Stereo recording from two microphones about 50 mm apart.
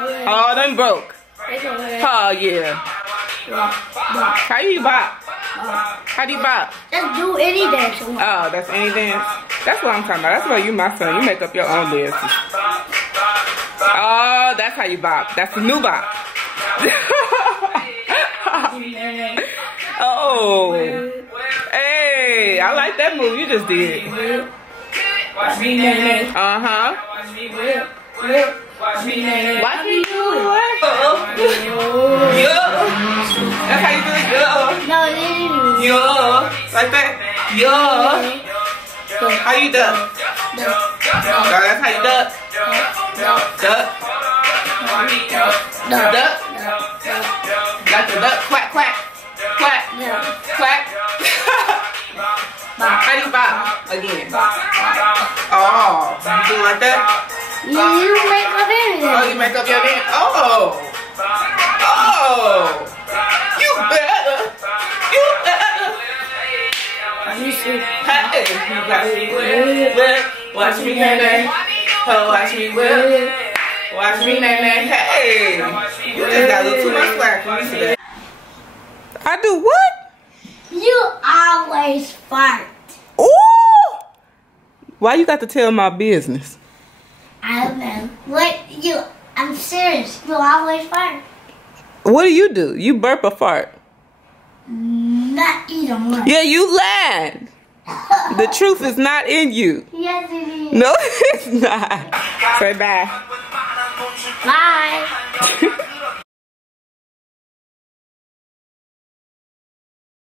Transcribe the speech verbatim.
Oh, them broke. Oh, yeah. How you bop? How do you bop? Just do any dance. Oh, that's any dance? That's what I'm talking about. That's why you my son. You make up your own dances. Oh, that's how you bop. That's the new bop. Oh. Hey, I like that move you just did. Uh-huh. Watch me do it. Yo. That's how you do it. Yo. No, it is. Yo. Like that. Yo. How you duck? No, that's how you duck. Duck. Duck. Like the duck. Quack, quack. Quack. Quack. How do you bop? Again. Oh. You do like that? You make up anything. Oh, you make up your name? Oh. Oh. You better. You better. Hey, you got me whip. Watch me, nay-nay. Oh, watch me whip. Watch me, nay-nay. Hey. You just got a little too much swag for me today. I do what? You always fart. Ooh. Why you got to tell my business? I don't know. What you? I'm serious. You always fart. What do you do? You burp or fart? Not either one. Yeah, you lied. The truth is not in you. Yes, it is. No, it's not. Say bye. Bye.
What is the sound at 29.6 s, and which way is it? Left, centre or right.
Speech, left.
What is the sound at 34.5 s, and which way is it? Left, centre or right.
Music, centre.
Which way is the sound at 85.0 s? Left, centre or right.
Centre.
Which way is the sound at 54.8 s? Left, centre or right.
Left.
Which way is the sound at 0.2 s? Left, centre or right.
Left.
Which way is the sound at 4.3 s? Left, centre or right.
Left.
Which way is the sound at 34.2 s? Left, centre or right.
Left.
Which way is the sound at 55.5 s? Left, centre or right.
Centre.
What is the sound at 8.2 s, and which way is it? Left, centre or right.
Speech, left.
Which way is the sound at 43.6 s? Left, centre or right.
Centre.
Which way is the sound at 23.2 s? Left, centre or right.
Left.